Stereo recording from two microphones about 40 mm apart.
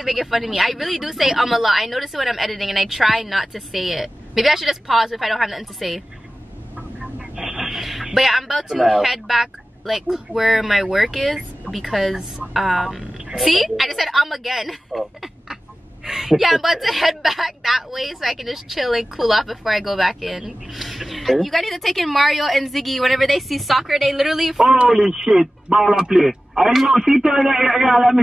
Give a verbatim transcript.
making fun of me. I really do say um a lot. I notice it when I'm editing and I try not to say it. Maybe I should just pause if I don't have nothing to say. But yeah, I'm about to Hello. head back like where my work is because um see, I just said um again. Oh. Yeah, I'm about to head back that way so I can just chill and cool off before I go back in. You guys need to take in Mario and Ziggy. Whenever they see soccer, they literally holy shit, ball play. I know, see,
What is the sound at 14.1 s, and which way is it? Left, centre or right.
A man's voice, centre.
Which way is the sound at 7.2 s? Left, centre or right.
Centre.